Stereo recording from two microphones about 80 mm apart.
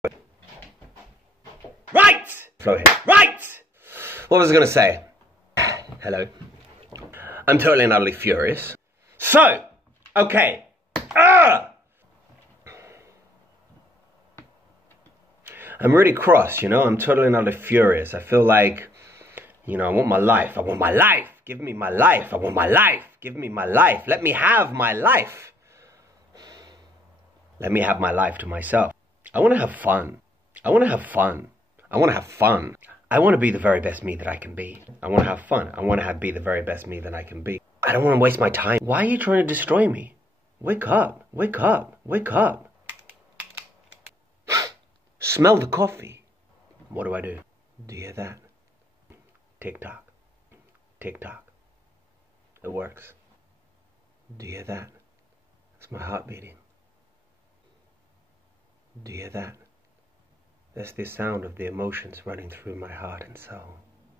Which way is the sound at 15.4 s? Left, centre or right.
Right.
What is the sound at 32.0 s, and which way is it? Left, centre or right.
Speech, right.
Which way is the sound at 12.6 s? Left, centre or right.
Right.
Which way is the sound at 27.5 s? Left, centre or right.
Right.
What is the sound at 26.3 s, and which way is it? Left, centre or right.
Gasp, right.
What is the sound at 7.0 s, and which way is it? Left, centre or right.
Speech, right.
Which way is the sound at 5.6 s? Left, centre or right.
Right.